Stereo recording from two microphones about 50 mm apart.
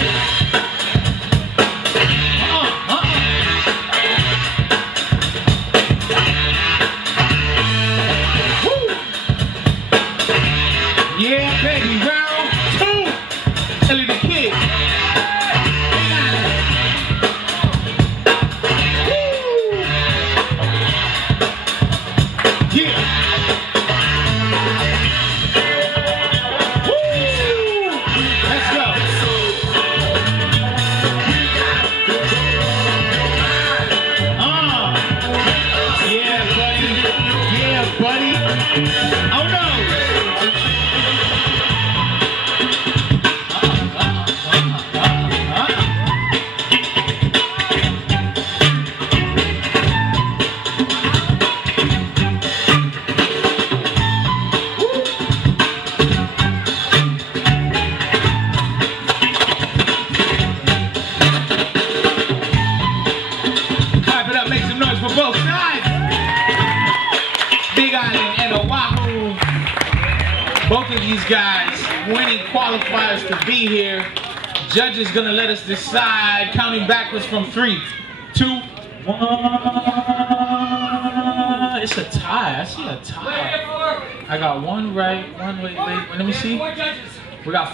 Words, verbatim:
Yeah, baby, round two. Ellie the Kid. Woo. Yeah. Woo. Let's go. Uh. Yeah, buddy. Yeah, buddy. Oh no. For both sides, Big Island and Oahu. Both of these guys winning qualifiers to be here. Judges gonna let us decide, counting backwards from three, two, one. It's a tie. I see a tie. I got one right, one wait, wait. Let me see. We got.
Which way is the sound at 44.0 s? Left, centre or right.
Centre.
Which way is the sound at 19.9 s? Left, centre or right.
Centre.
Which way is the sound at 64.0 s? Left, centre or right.
Centre.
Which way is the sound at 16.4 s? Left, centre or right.
Centre.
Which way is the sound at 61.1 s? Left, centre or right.
Centre.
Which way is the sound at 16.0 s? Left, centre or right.
Centre.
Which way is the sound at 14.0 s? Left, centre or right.
Centre.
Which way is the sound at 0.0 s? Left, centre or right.
Centre.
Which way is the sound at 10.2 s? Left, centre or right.
Centre.